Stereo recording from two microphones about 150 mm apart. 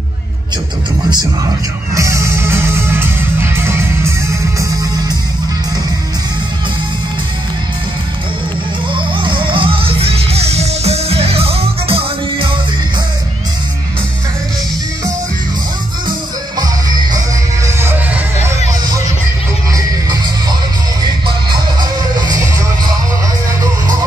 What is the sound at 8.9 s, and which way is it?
Music, 35° right (ahead or behind).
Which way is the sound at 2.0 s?
20° right (ahead or behind).